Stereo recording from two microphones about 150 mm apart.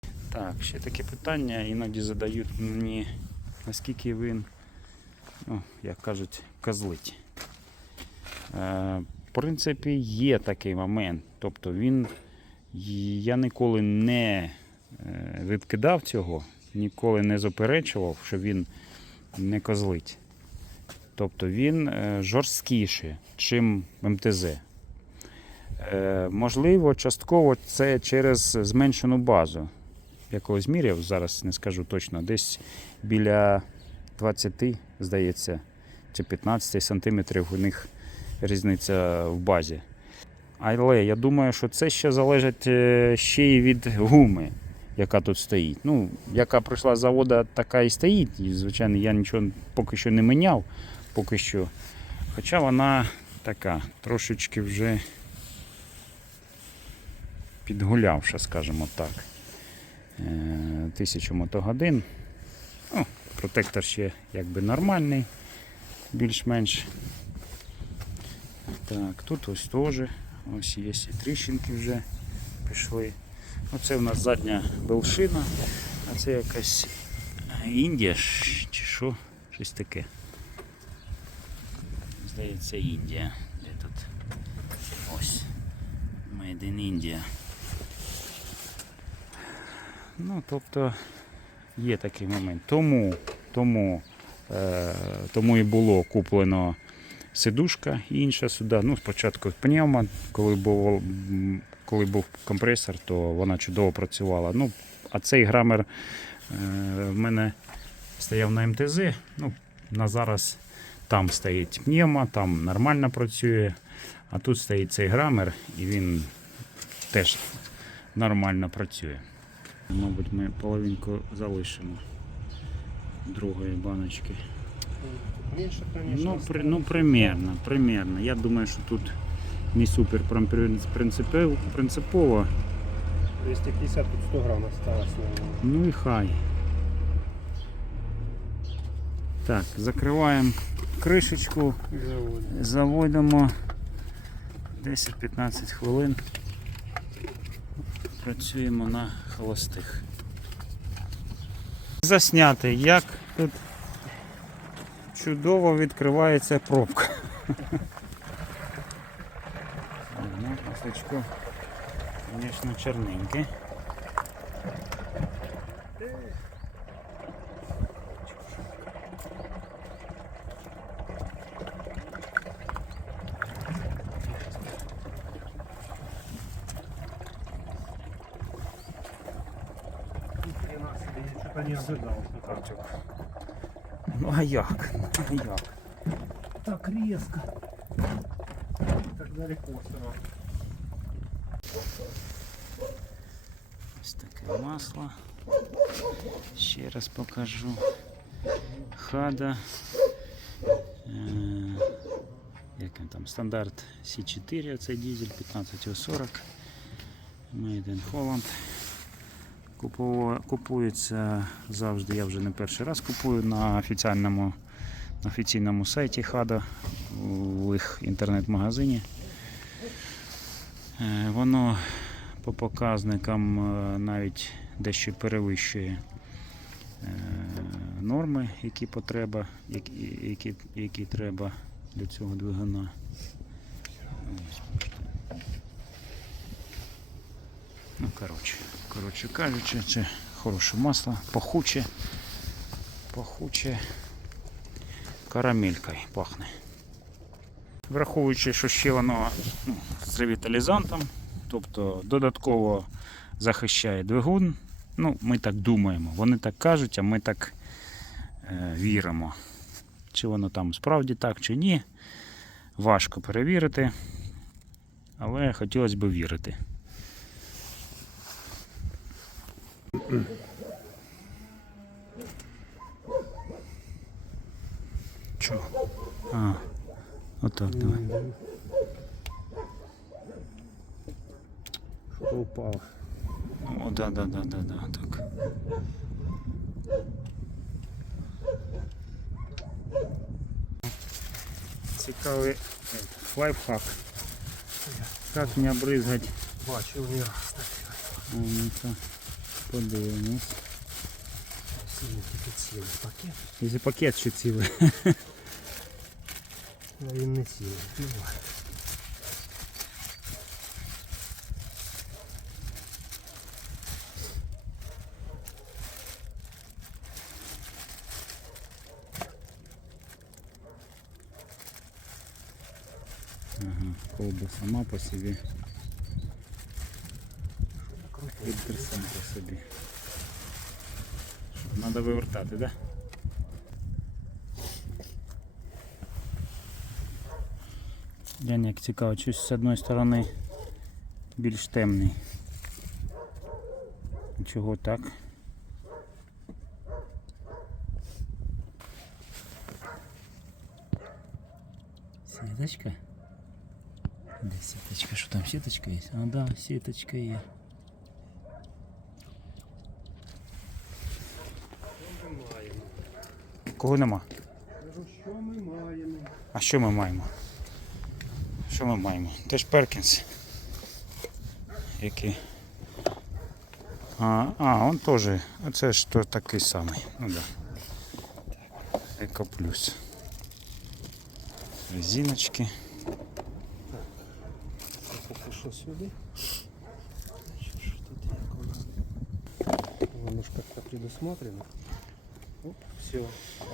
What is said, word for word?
Так, ще таке питання, іноді задають мені, наскільки він, ну, як кажуть, козлить. Е, в принципі, є такий момент. Тобто він, я ніколи не відкидав цього, ніколи не заперечував, що він не козлить. Тобто він жорсткіший, чим ем те зет. Е, можливо, частково це через зменшену базу. Якогось міряв, зараз не скажу точно, десь біля двадцяти, здається, чи п'ятнадцяти сантиметрів у них різниця в базі. Але я думаю, що це ще залежить ще й від гуми, яка тут стоїть. Ну, яка прийшла з заводу, така і стоїть. І, звичайно, я нічого поки що не міняв, поки що. Хоча вона така, трошечки вже підгулявша, скажімо так. Тисячу мотогодин. О, протектор ще якби нормальний, більш-менш. Так, тут ось теж, ось є і тріщинки вже пішли. Оце у нас задня велшина, а це якась Індія чи що, щось таке. Здається, Індія. Де тут? Ось. Made in India. Ну, тобто, є такий момент. Тому, тому, е, тому і було куплено сидушка і інша сюди. Ну, спочатку пневма, коли був, коли був компресор, то вона чудово працювала. Ну, а цей грамер е, в мене стояв на ем те зет. Ну, на зараз там стоїть пневма, там нормально працює. А тут стоїть цей грамер і він теж нормально працює. Мабуть, ми половинку залишимо другої баночки. Менше, конечно, ну, при, ну, примерно, примерно. Я думаю, що тут не супер принципово. двісті п'ятдесят, тут сто грам осталось. Ну і хай. Так, закриваємо кришечку, заводимо десять-п'ятнадцять хвилин. Працюємо на холостих. Засняти, як тут чудово відкривається пробка. Ну, масличко, звісно, чорненьке. Не ожидал, ну а як? Ну а як? Так резко. Так далеко сразу. Ось таке масло. Ще раз покажу. Хада. Як він там? Стандарт сі чотири, це дизель п'ятнадцять сорок. Made in Holland. Купується завжди, я вже не перший раз купую на офіційному, на офіційному сайті Хада, в їх інтернет-магазині. Воно по показникам навіть дещо перевищує норми, які потреба, які, які, які треба для цього двигуна. Ну, коротше, коротше кажучи, це хороше масло, пахуче, пахуче, карамелькою пахне. Враховуючи, що ще воно ну, з ревіталізантом, тобто додатково захищає двигун, ну, ми так думаємо, вони так кажуть, а ми так е, віримо. Чи воно там справді так, чи ні, важко перевірити, але хотілося б вірити. Чого? А, отак, давай. Що упало? О, да, да, да, да, да, так. Цікавий лайфхак. Как не обрызгать? Бачив не раз такий. Ну-ка, подивимось. Цілий пакет. Якщо пакет ще цілий. Ну, він не цілий. Ага, колба сама по себе. Фильтр сам по собі. Надо вивертати, да? Глянь, як цікаво, щось з одної сторони більш темний. Чого так? Сіточка? Де сіточка? Що там, сіточка є? А, да, сіточка є. Кого нема? Що ми маємо? А що ми маємо? Що ми маємо? Теж Перкінс. Який? А, а, он теж. Оце ж то такий самий. Ну да. Еко плюс. Резиночки. Поки що сюди. Що тут є? Воно ж як-то предусмотрено. Оп, все.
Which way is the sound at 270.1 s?
25° left (ahead or behind).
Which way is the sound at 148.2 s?
35° left (ahead or behind).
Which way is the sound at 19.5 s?
10° right (ahead or behind).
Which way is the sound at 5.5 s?
15° left (ahead or behind).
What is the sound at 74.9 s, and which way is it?
Speech, 15° left (ahead or behind).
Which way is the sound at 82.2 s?
45° right (ahead or behind).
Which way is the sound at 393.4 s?
55° left (ahead or behind).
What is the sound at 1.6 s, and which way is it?
Speech, 20° right (ahead or behind).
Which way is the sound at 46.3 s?
30° right (ahead or behind).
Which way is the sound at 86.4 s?
10° right (ahead or behind).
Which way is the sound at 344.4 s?
25° left (ahead or behind).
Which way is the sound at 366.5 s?
30° left (ahead or behind).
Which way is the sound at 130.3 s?
15° right (ahead or behind).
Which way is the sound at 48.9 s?
15° right (ahead or behind).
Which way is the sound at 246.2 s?
20° left (ahead or behind).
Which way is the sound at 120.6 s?
5° right (ahead or behind).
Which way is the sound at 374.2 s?
25° left (ahead or behind).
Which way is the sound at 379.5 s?
30° left (ahead or behind).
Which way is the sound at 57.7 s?
10° right (ahead or behind).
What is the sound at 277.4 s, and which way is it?
Speech, 30° left (ahead or behind).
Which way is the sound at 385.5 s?
50° left (ahead or behind).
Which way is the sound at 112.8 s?
5° right (ahead or behind).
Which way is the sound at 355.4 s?
20° right (ahead or behind).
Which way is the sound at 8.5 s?
Centre (ahead or behind).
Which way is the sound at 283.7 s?
30° left (ahead or behind).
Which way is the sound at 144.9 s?
20° left (ahead or behind).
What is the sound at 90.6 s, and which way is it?
Speech, 15° right (ahead or behind).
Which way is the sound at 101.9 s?
25° right (ahead or behind).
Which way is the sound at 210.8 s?
15° left (ahead or behind).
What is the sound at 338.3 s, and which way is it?
Speech, 35° left (ahead or behind).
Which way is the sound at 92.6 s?
20° right (ahead or behind).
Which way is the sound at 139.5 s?
Centre (ahead or behind).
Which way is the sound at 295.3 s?
5° left (ahead or behind).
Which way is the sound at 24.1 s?
20° right (ahead or behind).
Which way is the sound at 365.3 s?
45° left (ahead or behind).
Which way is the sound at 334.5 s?
40° left (ahead or behind).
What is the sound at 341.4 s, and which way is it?
Speech, 20° left (ahead or behind).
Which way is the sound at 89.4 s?
15° right (ahead or behind).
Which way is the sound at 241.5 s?
Centre (ahead or behind).